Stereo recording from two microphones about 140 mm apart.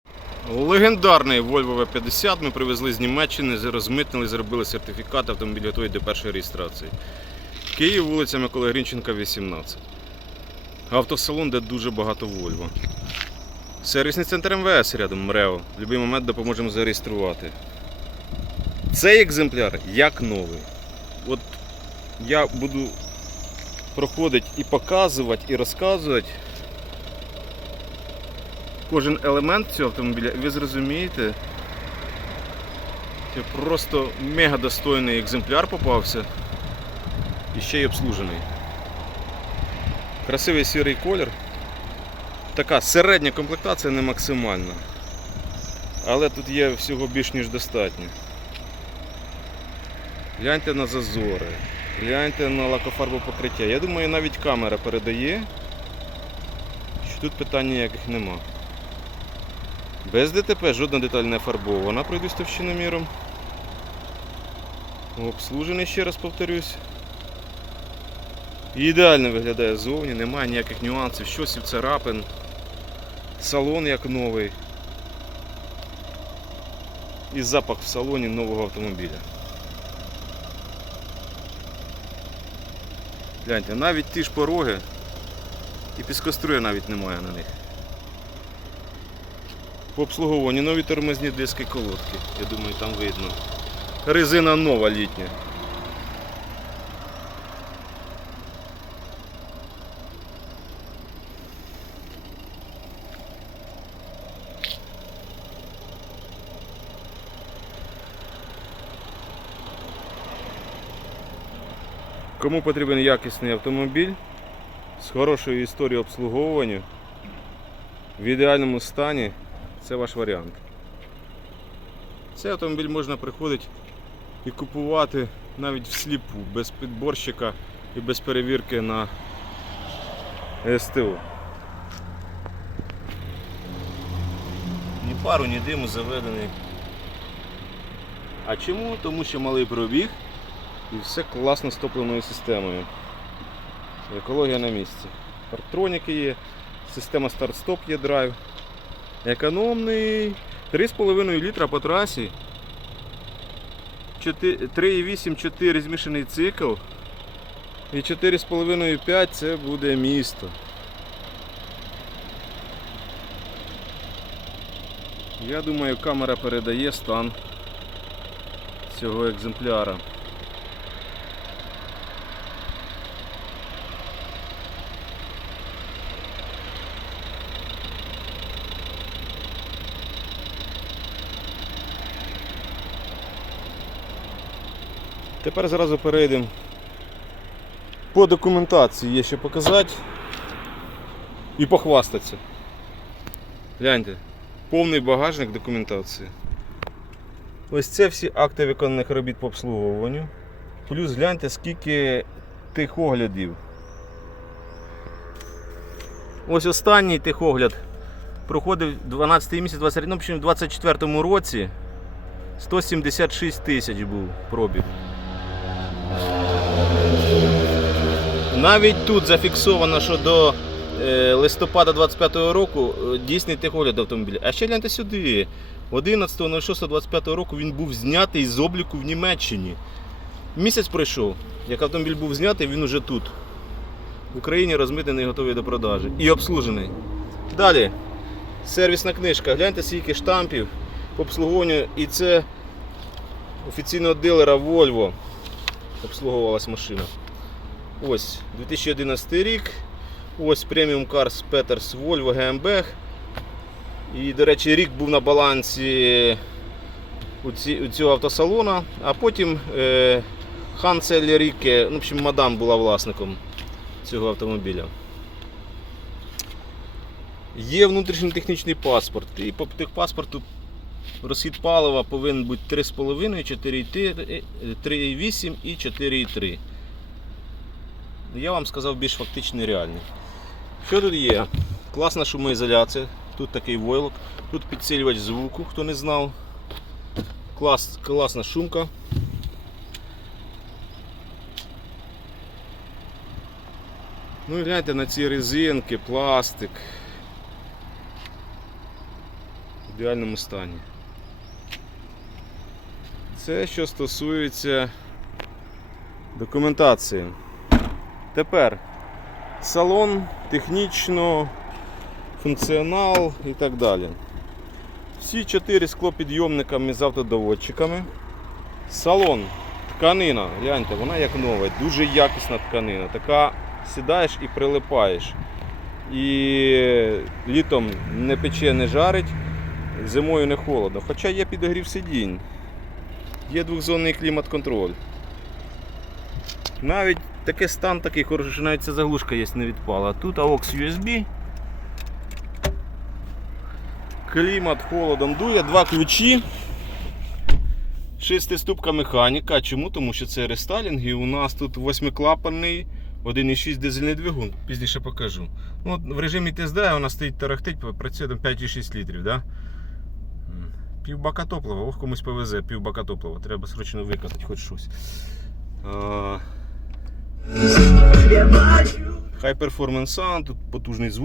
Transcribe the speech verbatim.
Легендарний Volvo ве п'ятдесят ми привезли з Німеччини, розмитнили, зробили сертифікат, автомобіль готовий до першої реєстрації. Київ, вулиця Миколи Грінченка, вісімнадцять. Автосалон, де дуже багато Volvo. Сервісний центр ем ве ес рядом, МРЕО. В будь-який момент допоможемо зареєструвати. Цей екземпляр як новий. От я буду проходити і показувати, і розказувати кожен елемент цього автомобіля, і ви зрозумієте, що просто мега достойний екземпляр попався і ще й обслужений. Красивий сірий колір. Така середня комплектація, не максимальна. Але тут є всього більш ніж достатньо. Гляньте на зазори, гляньте на лакофарбопокриття. Я думаю, навіть камера передає, що тут питань ніяких нема. Без ДТП, жодна деталь не фарбована, пройдусь товщиноміром. Обслужений, ще раз повторюсь. Ідеально виглядає ззовні, немає ніяких нюансів, щосів, царапин. Салон як новий. І запах в салоні нового автомобіля. Гляньте, навіть ті ж пороги, і піскоструя навіть немає на них. По обслуговуванню нові тормозні диски, колодки, я думаю, там видно. Резина нова літня. Кому потрібен якісний автомобіль з хорошою історією обслуговування, в ідеальному стані, це ваш варіант. Цей автомобіль можна приходити і купувати навіть всліпу, без підборщика і без перевірки на ес те о. Ні пару, ні диму заведений. А чому? Тому що малий пробіг і все класно з топливною системою. Екологія на місці. Парктроніки є, система старт-стоп є, драйв. Економний. три з половиною літра по трасі. три і вісім - чотири змішаний цикл. І чотири з половиною - п'ять це буде місто. Я думаю, камера передає стан цього екземпляра. Тепер зразу перейдемо по документації, є що показати і похвастатися. Гляньте, повний багажник документації. Ось це всі акти виконаних робіт по обслуговуванню. Плюс гляньте, скільки техоглядів. Ось останній техогляд проходив дванадцятий місяць двадцять четвертому році. сто сімдесят шість тисяч був пробіг. Навіть тут зафіксовано, що до е, листопада двадцять п'ятого року дійсний техогляд автомобіля. А ще гляньте сюди. одинадцятого шостого двадцять п'ятого року він був знятий з обліку в Німеччині. Місяць пройшов, як автомобіль був знятий, він уже тут. В Україні розмитнений, готовий до продажі. І обслужений. Далі. Сервісна книжка. Гляньте, скільки штампів по обслуговуванню. І це офіційного дилера Volvo обслуговувалась машина. Ось дві тисячі одинадцятий рік. Ось Premium Cars Peters Volvo GmbH. І, до речі, рік був на балансі у, ці, у цього автосалону. А потім е, Хансель Ріке, ну, в общем, мадам була власником цього автомобіля. Є внутрішній технічний паспорт. І по техпаспорту розхід палива повинен бути три з половиною, чотири і вісім і чотири і три. Я вам сказав більш фактичний, реальний. Що тут є? Класна шумоізоляція. Тут такий войлок. Тут підсилювач звуку, хто не знав. Клас, класна шумка. Ну і гляньте на ці резинки, пластик. В ідеальному стані. Це що стосується документації. Тепер салон, технічно, функціонал і так далі. Всі чотири склопідйомниками з автодоводчиками. Салон, тканина, гляньте, вона як нова, дуже якісна тканина. Така сідаєш і прилипаєш. І літом не пече, не жарить, зимою не холодно. Хоча є підогрів сидінь. Є двохзонний клімат-контроль. Навіть такий стан такий хороший, що навіть ця заглушка є, не відпала. Тут АУКС ю ес бі. Клімат холодом дує, два ключі. Шестиступка механіка. Чому? Тому що це рестайлінг і у нас тут восьмиклапанний один і шість дизельний двигун. Пізніше покажу. Ну, от в режимі тест-драйв вона стоїть тарахтить, працює до п'ять і шість літрів. Да? Півбака топлива, ох, комусь повезе, півбака топлива. Треба срочно викатати хоч щось. High Performance Sound, тут потужний звук.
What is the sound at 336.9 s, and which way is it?
Speech, 5° right (ahead or behind).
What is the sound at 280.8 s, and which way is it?
Speech, 15° left (ahead or behind).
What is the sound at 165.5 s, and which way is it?
Speech, 15° left (ahead or behind).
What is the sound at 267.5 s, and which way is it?
Speech, 25° left (ahead or behind).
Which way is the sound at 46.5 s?
5° right (ahead or behind).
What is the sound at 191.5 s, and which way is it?
Speech, 15° left (ahead or behind).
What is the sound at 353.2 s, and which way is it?
Speech, 10° left (ahead or behind).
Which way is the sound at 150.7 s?
10° right (ahead or behind).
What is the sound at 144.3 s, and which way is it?
Speech, 20° left (ahead or behind).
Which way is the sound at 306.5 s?
25° left (ahead or behind).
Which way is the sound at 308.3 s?
10° left (ahead or behind).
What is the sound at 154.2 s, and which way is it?
Speech, 15° left (ahead or behind).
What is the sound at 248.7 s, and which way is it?
Speech, centre (ahead or behind).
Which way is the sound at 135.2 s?
Centre (ahead or behind).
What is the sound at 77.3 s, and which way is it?
Speech, 10° right (ahead or behind).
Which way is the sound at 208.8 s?
Centre (ahead or behind).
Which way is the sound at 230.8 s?
5° left (ahead or behind).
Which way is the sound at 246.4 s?
5° left (ahead or behind).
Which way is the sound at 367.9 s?
30° right (ahead or behind).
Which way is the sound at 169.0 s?
20° left (ahead or behind).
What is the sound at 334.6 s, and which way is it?
Speech, centre (ahead or behind).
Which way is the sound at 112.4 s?
10° right (ahead or behind).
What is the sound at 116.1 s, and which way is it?
Speech, centre (ahead or behind).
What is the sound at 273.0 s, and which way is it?
Speech, 10° left (ahead or behind).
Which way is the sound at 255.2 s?
5° left (ahead or behind).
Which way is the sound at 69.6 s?
5° right (ahead or behind).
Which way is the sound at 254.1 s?
5° left (ahead or behind).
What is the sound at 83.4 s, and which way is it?
Speech, 10° right (ahead or behind).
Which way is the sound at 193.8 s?
5° left (ahead or behind).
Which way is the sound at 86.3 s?
10° right (ahead or behind).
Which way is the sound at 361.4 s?
25° left (ahead or behind).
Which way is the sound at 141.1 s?
30° left (ahead or behind).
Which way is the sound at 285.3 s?
15° left (ahead or behind).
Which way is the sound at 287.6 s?
30° left (ahead or behind).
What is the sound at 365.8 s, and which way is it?
A man's voice, 5° right (ahead or behind).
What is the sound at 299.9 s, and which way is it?
Speech, 5° left (ahead or behind).